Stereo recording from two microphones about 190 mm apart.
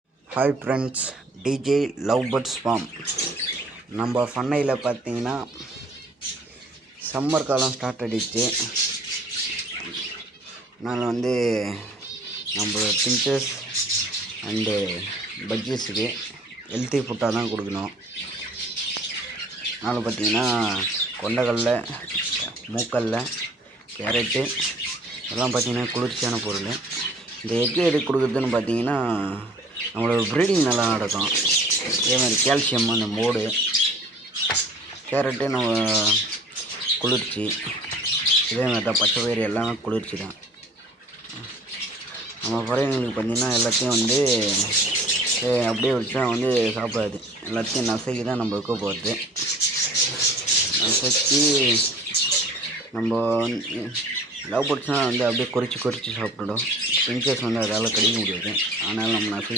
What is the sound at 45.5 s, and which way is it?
Speech, 5° right (ahead or behind).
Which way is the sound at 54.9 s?
10° right (ahead or behind).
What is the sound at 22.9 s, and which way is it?
Speech, 5° left (ahead or behind).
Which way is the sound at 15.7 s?
20° left (ahead or behind).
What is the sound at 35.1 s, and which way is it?
Speech, 10° left (ahead or behind).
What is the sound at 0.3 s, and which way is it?
Speech, 10° right (ahead or behind).